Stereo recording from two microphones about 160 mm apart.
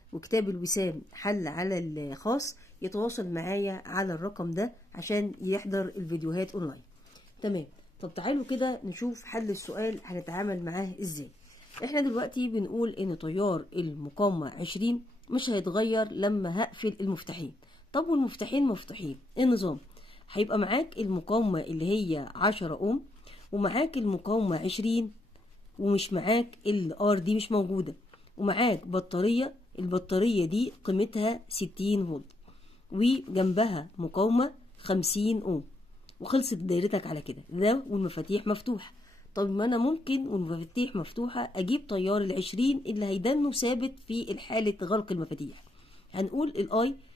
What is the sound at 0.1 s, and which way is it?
A woman's voice, 20° left (ahead or behind).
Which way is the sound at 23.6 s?
40° left (ahead or behind).